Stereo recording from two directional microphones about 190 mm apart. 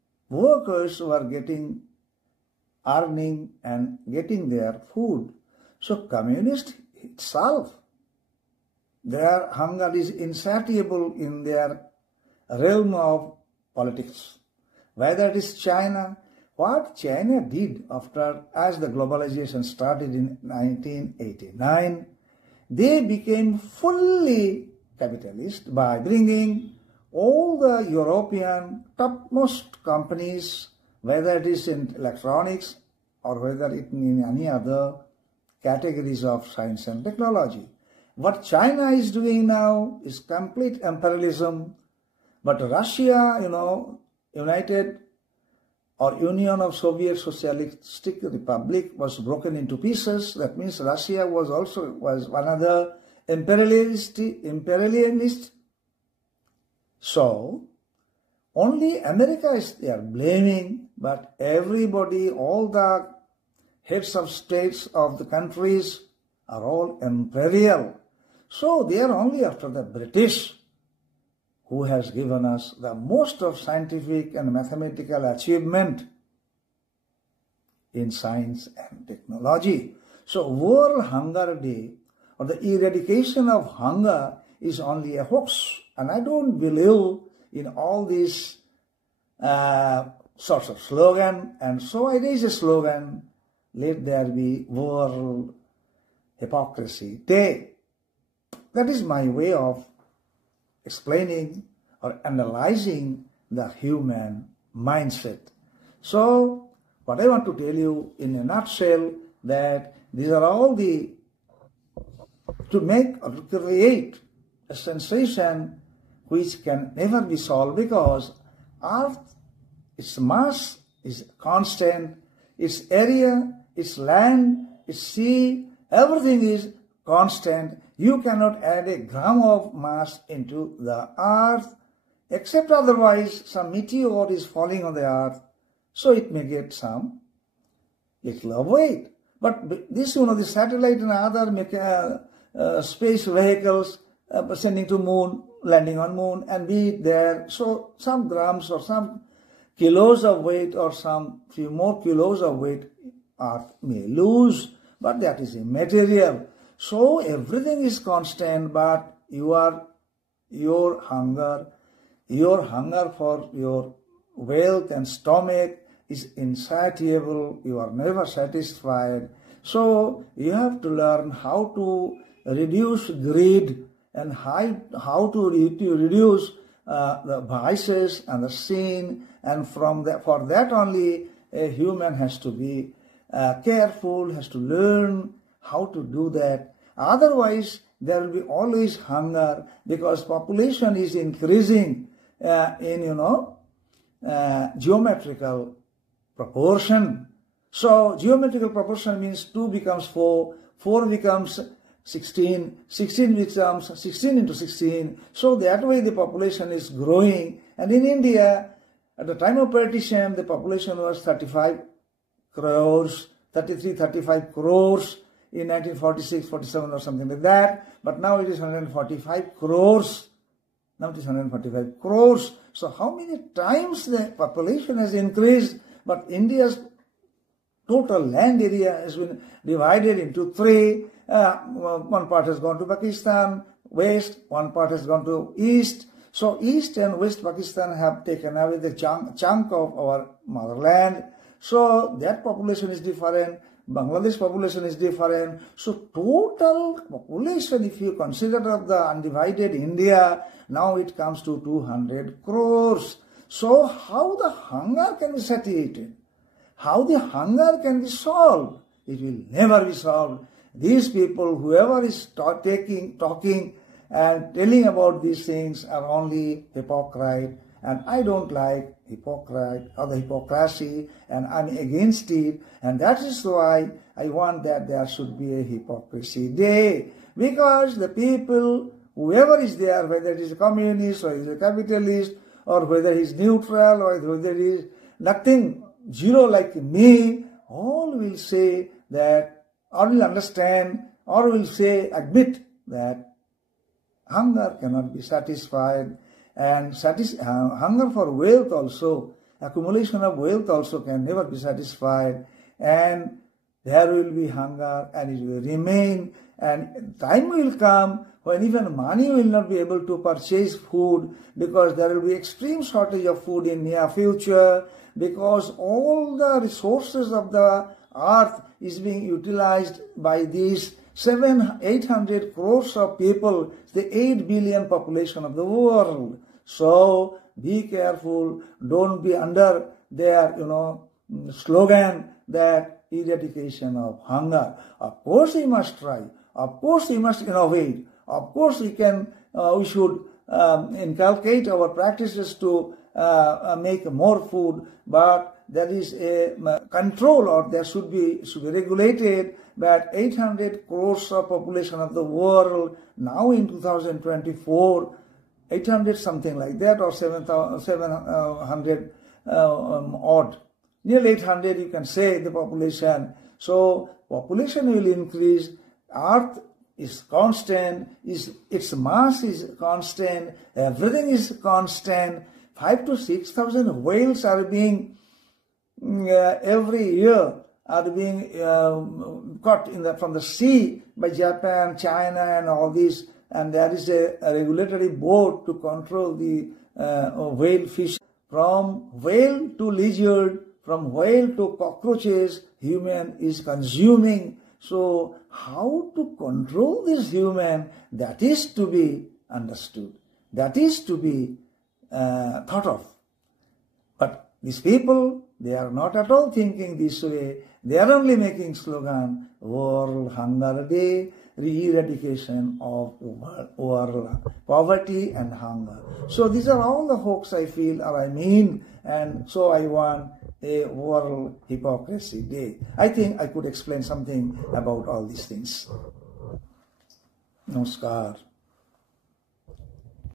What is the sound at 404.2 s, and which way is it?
Speech, 20° left (ahead or behind).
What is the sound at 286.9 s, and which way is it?
A man's voice, 20° left (ahead or behind).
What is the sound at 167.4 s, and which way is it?
Speech, 25° left (ahead or behind).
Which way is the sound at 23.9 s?
20° left (ahead or behind).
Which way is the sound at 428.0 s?
25° left (ahead or behind).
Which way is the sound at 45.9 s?
25° left (ahead or behind).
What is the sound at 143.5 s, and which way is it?
Speech, 25° left (ahead or behind).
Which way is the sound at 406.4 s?
25° left (ahead or behind).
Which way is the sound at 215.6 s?
20° left (ahead or behind).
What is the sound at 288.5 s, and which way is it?
A man's voice, 20° left (ahead or behind).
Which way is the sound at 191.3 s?
20° left (ahead or behind).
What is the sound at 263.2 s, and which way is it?
Speech, 20° left (ahead or behind).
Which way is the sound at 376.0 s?
20° left (ahead or behind).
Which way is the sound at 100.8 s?
25° left (ahead or behind).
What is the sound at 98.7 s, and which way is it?
A man's voice, 20° left (ahead or behind).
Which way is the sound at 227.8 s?
25° left (ahead or behind).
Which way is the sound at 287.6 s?
25° left (ahead or behind).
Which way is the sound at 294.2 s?
20° left (ahead or behind).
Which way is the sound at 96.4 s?
25° left (ahead or behind).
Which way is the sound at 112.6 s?
20° left (ahead or behind).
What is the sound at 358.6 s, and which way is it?
A man's voice, 25° left (ahead or behind).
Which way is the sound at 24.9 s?
20° left (ahead or behind).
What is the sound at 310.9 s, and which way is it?
Speech, 20° left (ahead or behind).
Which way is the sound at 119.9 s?
20° left (ahead or behind).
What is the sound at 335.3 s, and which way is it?
A man's voice, 20° left (ahead or behind).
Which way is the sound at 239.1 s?
25° left (ahead or behind).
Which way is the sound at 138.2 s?
25° left (ahead or behind).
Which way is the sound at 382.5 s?
25° left (ahead or behind).